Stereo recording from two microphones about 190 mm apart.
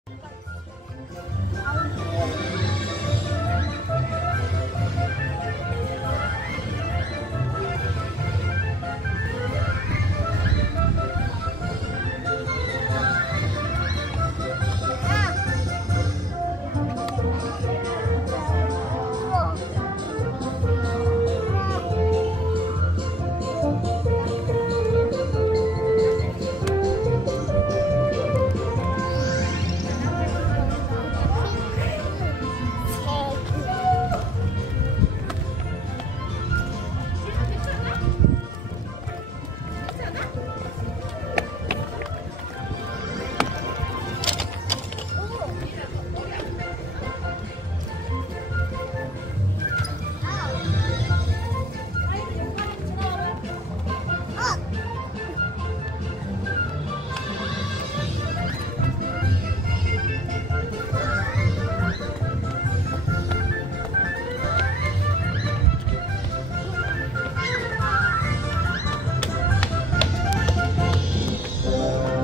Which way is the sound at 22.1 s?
30° right (ahead or behind).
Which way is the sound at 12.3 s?
30° right (ahead or behind).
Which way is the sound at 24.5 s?
30° right (ahead or behind).